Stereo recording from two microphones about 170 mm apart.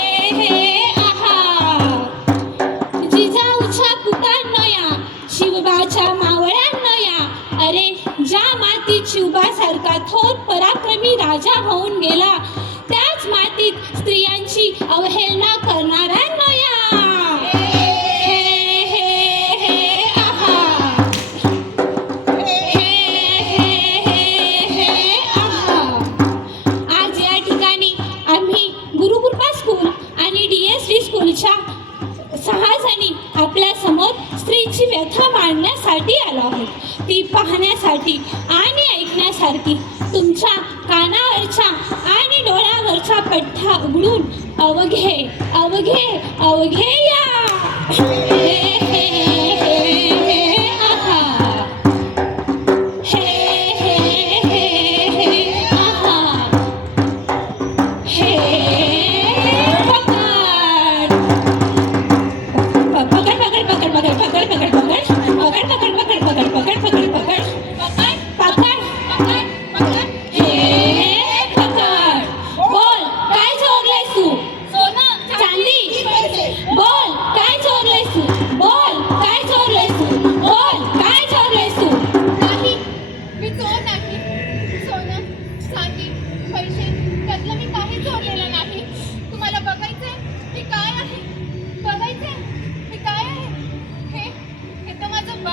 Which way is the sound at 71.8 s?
55° right (ahead or behind).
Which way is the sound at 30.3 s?
55° right (ahead or behind).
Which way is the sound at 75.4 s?
55° right (ahead or behind).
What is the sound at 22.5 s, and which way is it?
Music, 55° right (ahead or behind).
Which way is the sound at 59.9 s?
55° right (ahead or behind).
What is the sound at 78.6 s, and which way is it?
Music, 55° right (ahead or behind).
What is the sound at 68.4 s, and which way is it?
Music, 55° right (ahead or behind).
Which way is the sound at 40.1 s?
55° right (ahead or behind).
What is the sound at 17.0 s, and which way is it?
Music, 55° right (ahead or behind).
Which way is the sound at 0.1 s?
55° right (ahead or behind).